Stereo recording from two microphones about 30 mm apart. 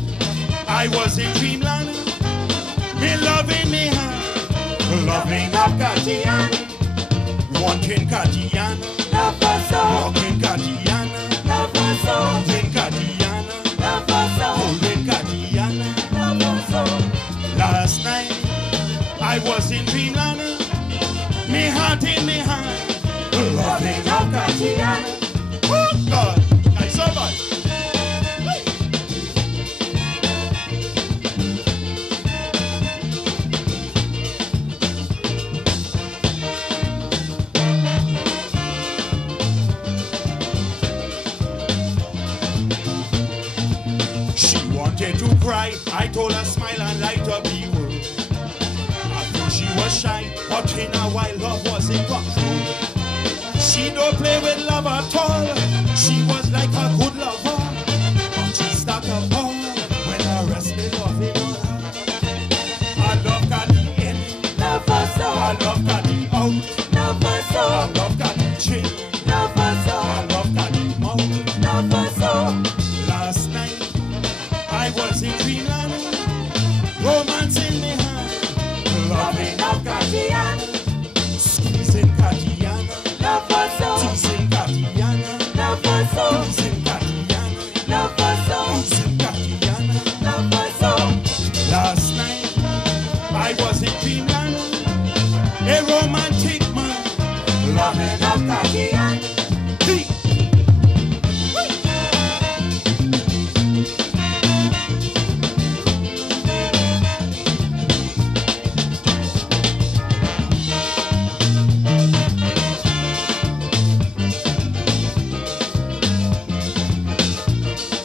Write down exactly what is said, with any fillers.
I was in dreamland, me loving me hand, loving up Katiana, wanting Katiana, love her so, walking Katiana, love her so, holding Katiana, love her so, holding Katiana, love her so. Last night I was in dreamland, me heart in me hand, loving up Katiana. Oh God, I survived. To cry, I told her smile and light up the world. I thought she was shy, but in a while love was in control. She don't play with love at all. She was like a good lover, but she stuck a ball when I rested loving on her. I love Kati in, love her so. I love Kati out, love her so. I love Kati chin, love her so. I love Kati mouth, love her so. Last night I was in dreamland, romance in me hand, loving up Katiana, squeezing Katiana, love her so, teasing Katiana, love her so, teasing Katiana, love her so, teasing Katiana, love her so. Last night I was in dreamland, a romantic man, loving up Katiana.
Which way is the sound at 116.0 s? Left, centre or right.
Right.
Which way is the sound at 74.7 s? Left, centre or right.
Right.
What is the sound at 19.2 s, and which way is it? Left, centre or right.
Music, right.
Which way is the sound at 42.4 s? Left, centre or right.
Right.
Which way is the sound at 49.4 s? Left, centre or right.
Right.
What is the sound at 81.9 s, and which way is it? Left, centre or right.
Music, right.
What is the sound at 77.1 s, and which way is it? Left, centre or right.
Music, right.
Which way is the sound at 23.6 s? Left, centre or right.
Right.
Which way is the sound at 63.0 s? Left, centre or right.
Right.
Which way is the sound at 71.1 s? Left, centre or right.
Right.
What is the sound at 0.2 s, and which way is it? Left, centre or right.
Music, right.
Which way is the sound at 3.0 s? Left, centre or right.
Right.